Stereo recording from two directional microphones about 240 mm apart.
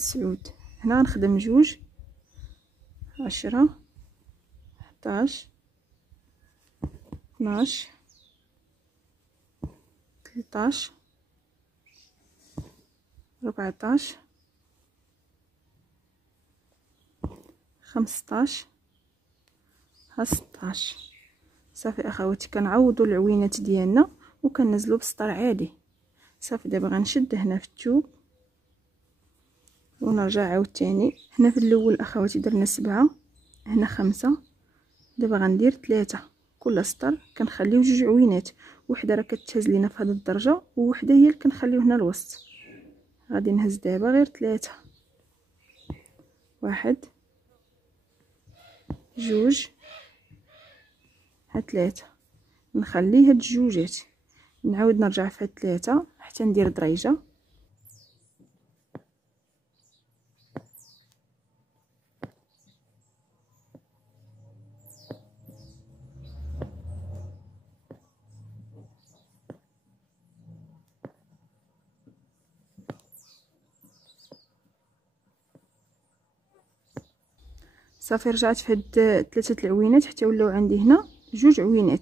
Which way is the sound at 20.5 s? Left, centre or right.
Centre.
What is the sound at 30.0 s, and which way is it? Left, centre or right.
Speech, centre.